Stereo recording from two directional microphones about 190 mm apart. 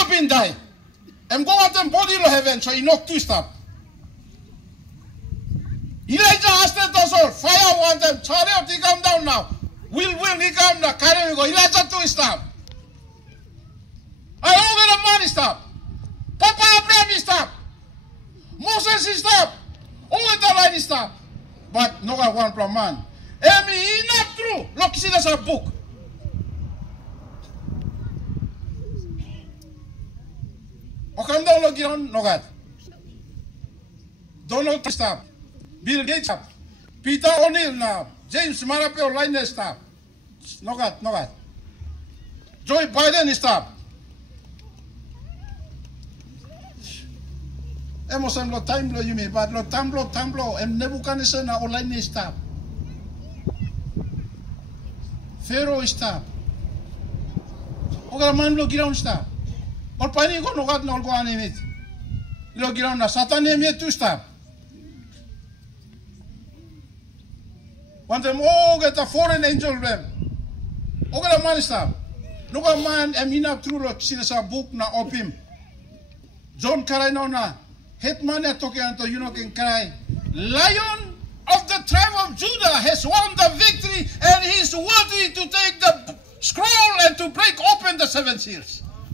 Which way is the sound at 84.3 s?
10° right (ahead or behind).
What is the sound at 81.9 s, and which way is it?
Speech, centre (ahead or behind).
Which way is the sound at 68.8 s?
20° right (ahead or behind).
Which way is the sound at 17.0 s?
15° right (ahead or behind).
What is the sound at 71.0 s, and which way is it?
Speech, centre (ahead or behind).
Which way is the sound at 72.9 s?
Centre (ahead or behind).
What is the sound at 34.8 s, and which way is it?
A man's voice, 10° right (ahead or behind).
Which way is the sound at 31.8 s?
15° right (ahead or behind).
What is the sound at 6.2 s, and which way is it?
A man's voice, 5° right (ahead or behind).